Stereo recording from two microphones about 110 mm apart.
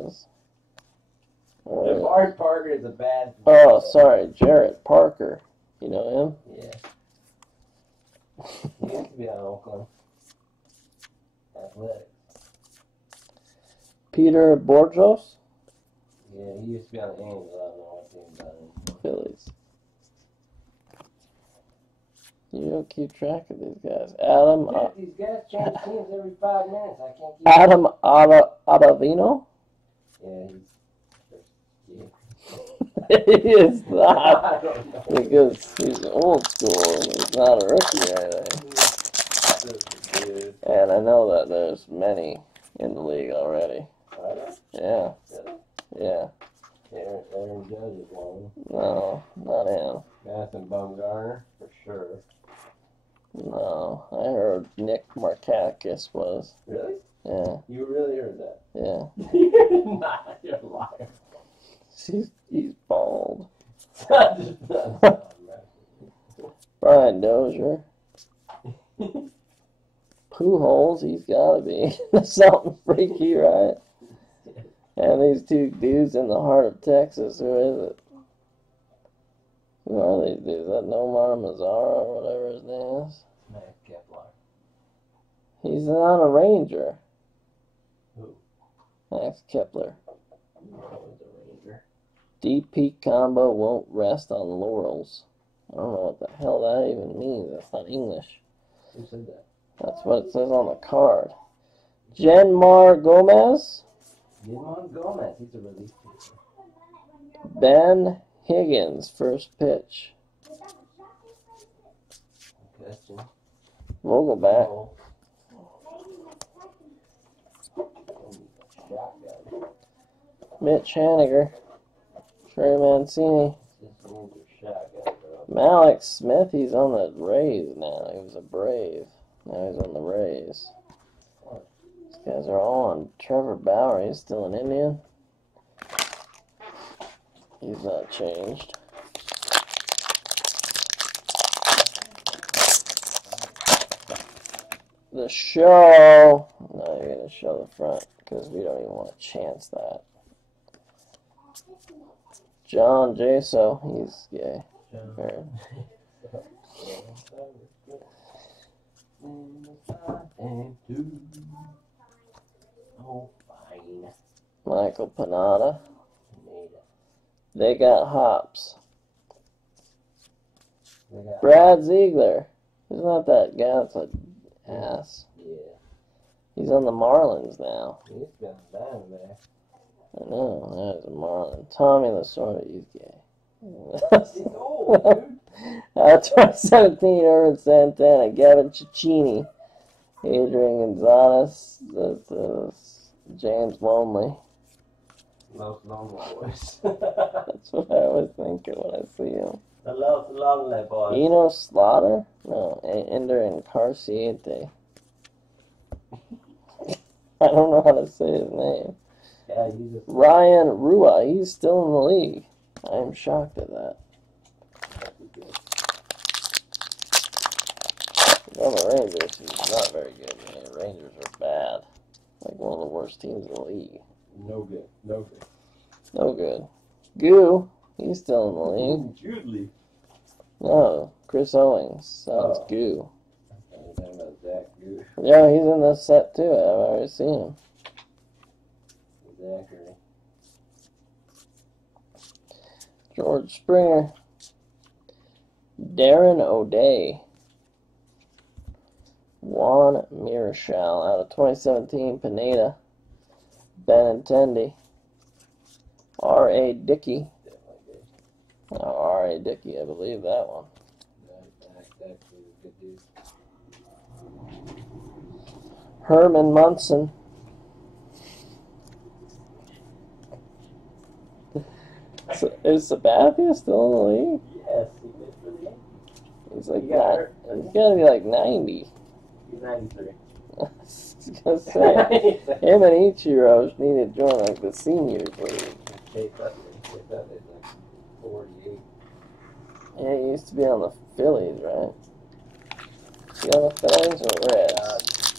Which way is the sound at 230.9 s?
Centre (ahead or behind).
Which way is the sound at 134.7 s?
15° right (ahead or behind).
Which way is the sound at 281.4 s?
20° right (ahead or behind).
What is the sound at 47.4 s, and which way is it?
Speech, centre (ahead or behind).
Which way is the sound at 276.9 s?
20° left (ahead or behind).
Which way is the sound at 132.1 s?
Centre (ahead or behind).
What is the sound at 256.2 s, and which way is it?
Speech, centre (ahead or behind).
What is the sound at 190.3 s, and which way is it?
Speech, 20° right (ahead or behind).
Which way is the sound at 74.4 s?
5° left (ahead or behind).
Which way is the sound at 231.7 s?
15° right (ahead or behind).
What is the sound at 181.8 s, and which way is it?
Speech, 20° right (ahead or behind).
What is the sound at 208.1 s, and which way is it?
Speech, 10° right (ahead or behind).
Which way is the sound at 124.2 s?
Centre (ahead or behind).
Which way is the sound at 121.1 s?
5° right (ahead or behind).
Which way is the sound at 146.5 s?
20° right (ahead or behind).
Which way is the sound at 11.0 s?
Centre (ahead or behind).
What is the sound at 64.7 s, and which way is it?
Speech, centre (ahead or behind).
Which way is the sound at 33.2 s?
10° right (ahead or behind).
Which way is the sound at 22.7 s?
5° right (ahead or behind).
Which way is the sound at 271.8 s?
25° right (ahead or behind).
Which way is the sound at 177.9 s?
10° left (ahead or behind).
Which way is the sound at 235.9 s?
Centre (ahead or behind).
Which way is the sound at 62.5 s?
15° right (ahead or behind).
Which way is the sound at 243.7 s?
10° right (ahead or behind).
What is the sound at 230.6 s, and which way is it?
Speech, 20° right (ahead or behind).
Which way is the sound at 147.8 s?
10° right (ahead or behind).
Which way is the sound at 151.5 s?
10° left (ahead or behind).